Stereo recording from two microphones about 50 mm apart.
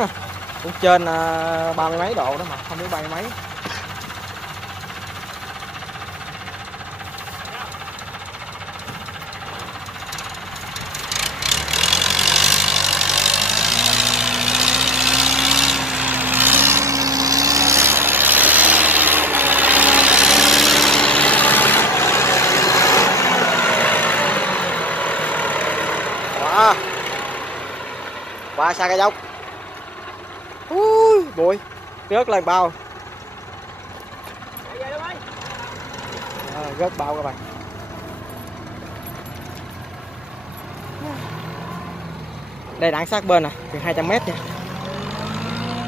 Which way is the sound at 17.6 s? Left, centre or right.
Right.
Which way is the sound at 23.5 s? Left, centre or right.
Left.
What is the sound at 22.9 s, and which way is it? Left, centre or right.
Vehicle, left.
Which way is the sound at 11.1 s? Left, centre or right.
Centre.